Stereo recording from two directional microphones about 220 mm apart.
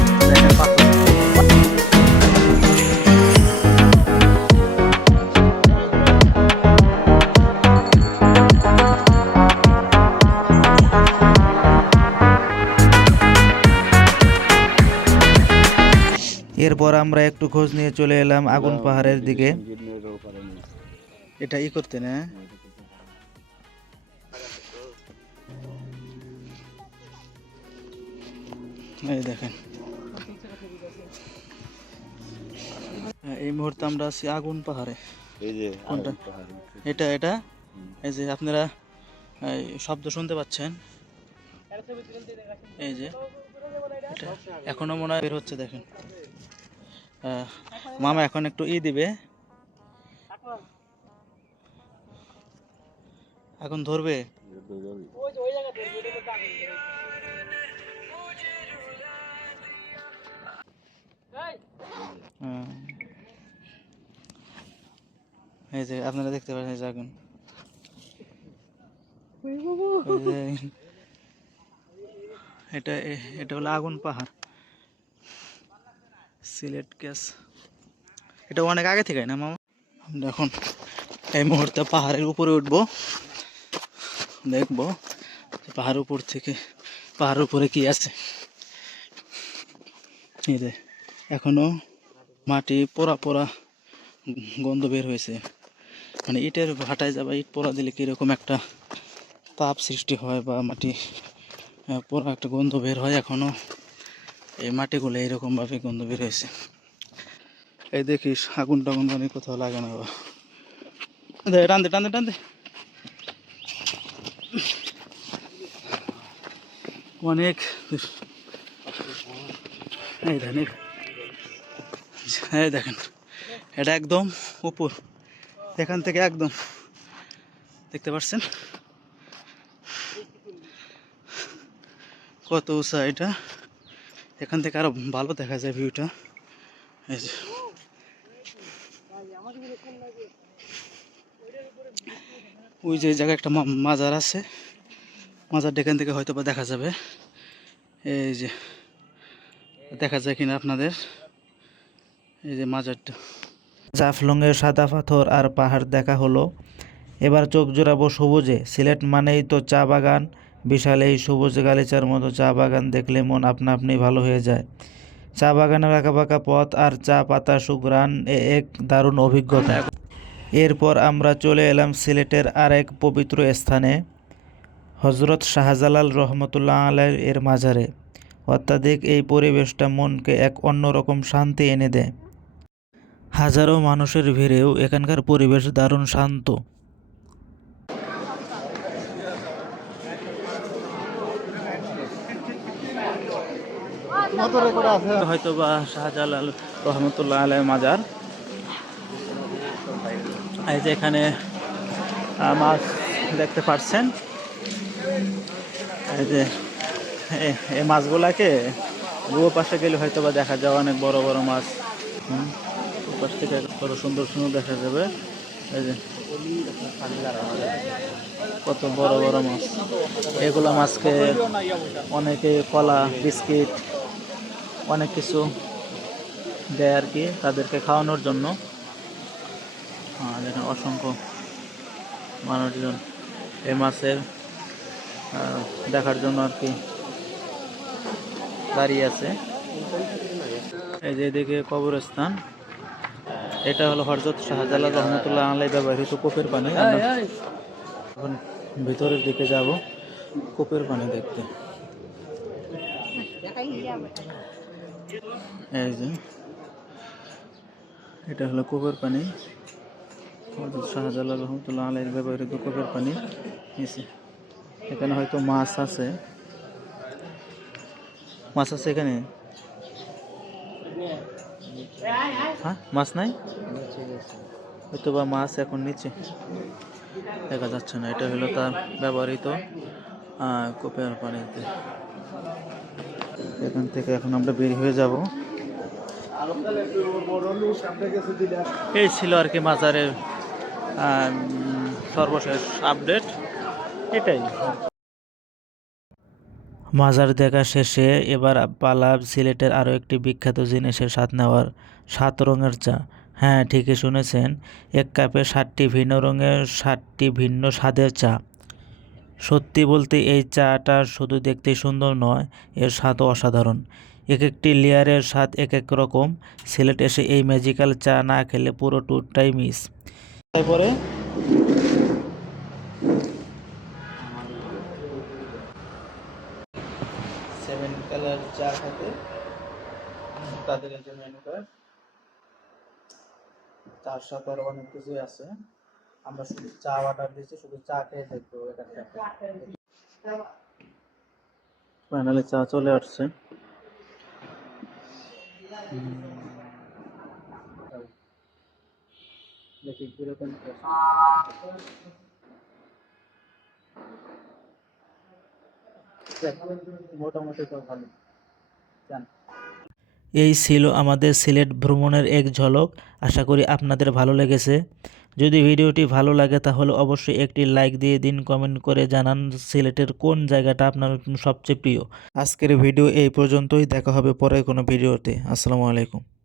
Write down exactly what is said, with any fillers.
এরপর আমরা একটু খোঁজ নিয়ে চলে এলাম আগুন পাহাড়ের দিকে। এটা ই করতে না এই দেখেন, এই মুহূর্তে আমরা আছি আগুন পাহাড়ে। এই যে কোনটা এটা এটা এই যে আপনারা শব্দ শুনতে পাচ্ছেন, এই যে এটা এখনো মনে হয় বের হচ্ছে। দেখেন মামা এখন একটু ই দিবে, এখন ধরবে। এই যে আপনারা দেখতে পাচ্ছেন যে আগুন, এটা এটা হলো আগুন পাহাড়, সিলেট গ্যাস। এটা অনেক আগে থেকে না মামা। আমরা এখন এই মুহূর্তে পাহাড়ের উপরে উঠবো, দেখবো পাহাড়ের উপর থেকে পাহাড়ের উপরে কি আছে। এই যে এখনো মাটি পোড়া পোড়া গন্ধ বের হয়েছে, মানে ইটের ভাটায় যাবা, ইট পোড়া দিলে কীরকম একটা তাপ সৃষ্টি হয় বা মাটি পোড়া একটা গন্ধ বের হয়, এখনো এই মাটিগুলো এইরকমভাবে গন্ধ বের হয়েছে। এই দেখিস আগুন টাগুন মানে কোথাও লাগে না বাবা। টানতে টানতে টানতে অনেক এই দেখেন, এই দেখেন এটা একদম উপর, এখান থেকে একদম দেখতে পাচ্ছেন কত উঁচা এটা। এখান থেকে আরো ভালো দেখা যায় ভিউটা। ওই যে জায়গায় একটা মাজার আছে, মাজারটা এখান থেকে হয়তো বা দেখা যাবে। এই যে দেখা যায় কিনা আপনাদের, এই যে মাজারটা। জাফলংয়ের সাদা পাথর আর পাহাড় দেখা হলো, এবার চোখ জোড়াবো সবুজে। সিলেট মানেই তো চা বাগান, বিশাল এই সবুজ গালিচার মতো চা বাগান দেখলে মন আপনা আপনি ভালো হয়ে যায়। চা বাগানের আঁকা বাঁকা পথ আর চা পাতা সুঘ্রাণ এক দারুণ অভিজ্ঞতা। এরপর আমরা চলে এলাম সিলেটের আরেক পবিত্র স্থানে, হজরত শাহজালাল রহমতুল্লাহ আলাইহি এর মাজারে। অত্যাধিক এই পরিবেশটা মনকে এক অন্যরকম শান্তি এনে দেয়। হাজারো মানুষের ভিড়েও এখানকার পরিবেশ দারুণ শান্ত। হয়তো বা শাহজালাল রহমতুল্লাহ আলাইহি মাজার। এই যে এখানে মাছ দেখতে পাচ্ছেন, এই যে এই মাছগুলাকে ওই পাশে গেলে হয়তো বা দেখা যাবে অনেক বড় বড় মাছ। হুম ওই পাশ থেকে বড় সুন্দর সুন্দর দেখা যাবে। এই যে কত বড় বড় মাছ, এগুলো মাছকে অনেকে কলা বিস্কিট অনেক কিছু দেয় আর কি তাদেরকে খাওয়ানোর জন্য। হ্যাঁ দেখেন অসংখ্য মানুষজন এই মাছের দেখার জন্য আর কি দাঁড়িয়ে আছে। এই যে এদিকে কবরস্থান, এটা হলো হযরত শাহজালাল রহমতুল্লাহ আলাইহি ব্যবহৃত কূপের পানি। এখন ভিতরের দিকে যাব কূপের পানি দেখতে। এই যে এটা হলো কূপের পানি, হযরত শাহজালাল রহমতুল্লাহ আলাইহি ব্যবহৃত কূপের পানি। এখানে হয়তো মাছ আছে, মাছ আছে এখানে। হ্যাঁ মাছ নাই হয়তো বা মাছ এখন নিচে দেখা যাচ্ছে না। এটা হলো তার ব্যবহৃত কূপের পানিতে। এখান থেকে এখন আমরা বের হয়ে যাব। এই ছিল আর কি মাজারের সর্বশেষ আপডেট, এটাই। মাজার দেখা শেষে এবার পালা সিলেটের আরও একটি বিখ্যাত জিনিসের স্বাদ নেওয়ার, সাত রঙের চা। হ্যাঁ ঠিকই শুনেছেন, এক কাপে সাতটি ভিন্ন রঙের সাতটি ভিন্ন স্বাদের চা। সত্যি বলতে এই চাটা শুধু দেখতে সুন্দর নয়, এর স্বাদও অসাধারণ। এক একটি লেয়ারের স্বাদ এক এক রকম। সিলেট এসে এই ম্যাজিক্যাল চা না খেলে পুরো ট্যুরটাই মিস। তারপরে সেভেন কালার চা খেতে তাদের যে মেনু কার্ড, চার সাথে আরো অনেক কিছুই আছে। আমরা শুধু চা অর্ডার দিয়েছি, শুধু চা খেয়ে দেখবো। ফাইনালি চা চলে আসছে। দেখি কিরকম মোটামুটি তো ভালো। এই ছিল আমাদের সিলেট ভ্রমণের এক ঝলক। আশা করি আপনাদের ভালো লেগেছে। যদি ভিডিওটি ভালো লাগে তাহলে অবশ্যই একটি লাইক দিয়ে দিন, কমেন্ট করে জানান সিলেটের কোন জায়গাটা আপনার সবচেয়ে প্রিয়। আজকের ভিডিও এই পর্যন্তই, দেখা হবে পরে কোনো ভিডিওতে। আসসালামু আলাইকুম।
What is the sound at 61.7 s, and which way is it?
Zipper, 15° right (ahead or behind).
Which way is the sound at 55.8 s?
20° right (ahead or behind).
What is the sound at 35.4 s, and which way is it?
Speech, 35° left (ahead or behind).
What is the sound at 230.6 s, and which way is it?
Speech, 10° right (ahead or behind).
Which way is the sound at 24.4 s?
20° left (ahead or behind).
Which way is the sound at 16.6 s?
45° right (ahead or behind).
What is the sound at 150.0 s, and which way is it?
Speech, 5° left (ahead or behind).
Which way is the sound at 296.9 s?
45° right (ahead or behind).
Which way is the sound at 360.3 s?
40° right (ahead or behind).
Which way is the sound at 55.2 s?
15° left (ahead or behind).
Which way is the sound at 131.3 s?
10° left (ahead or behind).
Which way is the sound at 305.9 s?
40° right (ahead or behind).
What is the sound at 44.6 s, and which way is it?
Speech, 5° left (ahead or behind).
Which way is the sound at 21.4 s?
15° left (ahead or behind).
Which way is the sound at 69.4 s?
30° right (ahead or behind).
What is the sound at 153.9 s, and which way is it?
A man's voice, 45° right (ahead or behind).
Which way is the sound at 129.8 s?
5° left (ahead or behind).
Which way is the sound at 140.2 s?
15° left (ahead or behind).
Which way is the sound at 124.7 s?
15° left (ahead or behind).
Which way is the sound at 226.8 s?
10° right (ahead or behind).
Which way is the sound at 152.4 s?
5° left (ahead or behind).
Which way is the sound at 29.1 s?
20° left (ahead or behind).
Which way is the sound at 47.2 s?
Centre (ahead or behind).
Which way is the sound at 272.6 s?
Centre (ahead or behind).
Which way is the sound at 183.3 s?
40° right (ahead or behind).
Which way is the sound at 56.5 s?
15° right (ahead or behind).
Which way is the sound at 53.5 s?
Centre (ahead or behind).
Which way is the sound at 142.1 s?
25° left (ahead or behind).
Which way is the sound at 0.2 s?
Centre (ahead or behind).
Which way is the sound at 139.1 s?
35° right (ahead or behind).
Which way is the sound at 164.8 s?
40° right (ahead or behind).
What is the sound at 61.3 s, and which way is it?
Zipper, 5° left (ahead or behind).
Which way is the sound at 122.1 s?
20° left (ahead or behind).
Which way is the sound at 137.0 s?
Centre (ahead or behind).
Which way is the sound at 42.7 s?
5° left (ahead or behind).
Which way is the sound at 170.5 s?
40° right (ahead or behind).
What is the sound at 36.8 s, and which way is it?
Speech, centre (ahead or behind).